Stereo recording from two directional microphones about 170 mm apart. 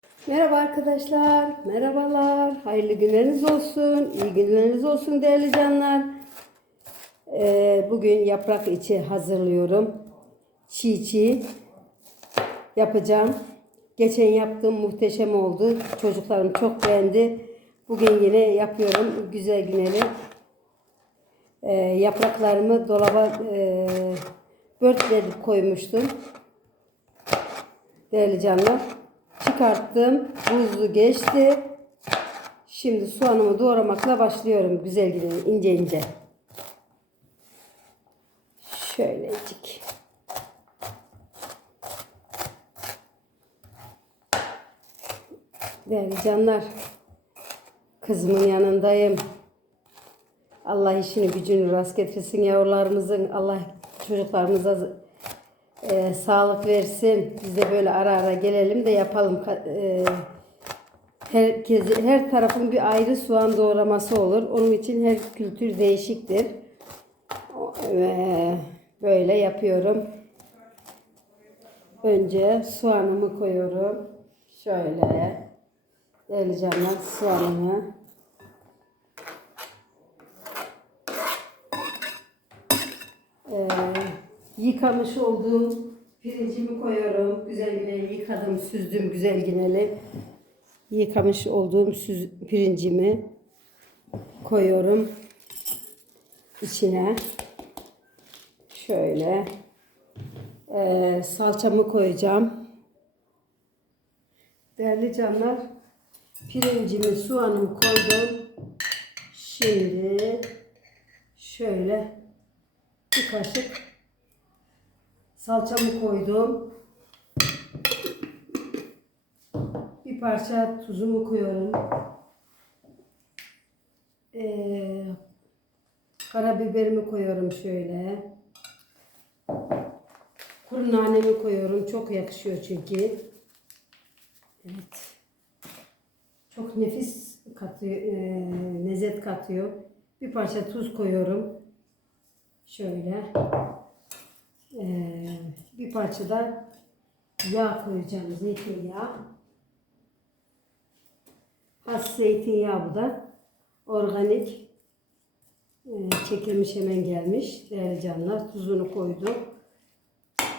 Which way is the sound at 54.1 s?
50° right (ahead or behind).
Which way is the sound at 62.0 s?
50° right (ahead or behind).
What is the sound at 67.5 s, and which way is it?
Speech, 45° right (ahead or behind).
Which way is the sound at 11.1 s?
55° right (ahead or behind).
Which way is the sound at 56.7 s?
55° right (ahead or behind).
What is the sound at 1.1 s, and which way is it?
Speech, 80° right.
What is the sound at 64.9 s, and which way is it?
A woman's voice, 60° right (ahead or behind).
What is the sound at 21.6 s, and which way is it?
A woman's voice, 55° right (ahead or behind).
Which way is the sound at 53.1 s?
15° right (ahead or behind).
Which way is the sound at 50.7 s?
55° right (ahead or behind).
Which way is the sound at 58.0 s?
45° right (ahead or behind).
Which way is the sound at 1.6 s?
65° right (ahead or behind).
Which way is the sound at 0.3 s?
45° right (ahead or behind).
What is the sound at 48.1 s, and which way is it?
Speech, 55° right (ahead or behind).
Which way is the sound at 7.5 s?
55° right (ahead or behind).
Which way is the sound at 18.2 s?
55° right (ahead or behind).